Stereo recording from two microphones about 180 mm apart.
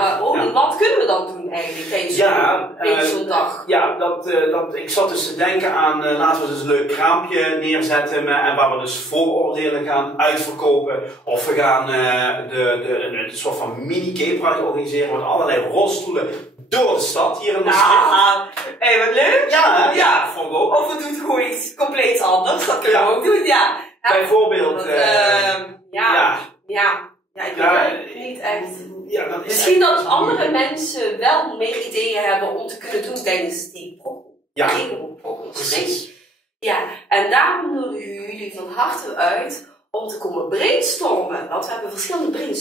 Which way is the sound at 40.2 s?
15° left (ahead or behind).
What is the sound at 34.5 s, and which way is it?
A woman's voice, 5° left (ahead or behind).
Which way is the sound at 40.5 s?
5° left (ahead or behind).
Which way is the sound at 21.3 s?
5° left (ahead or behind).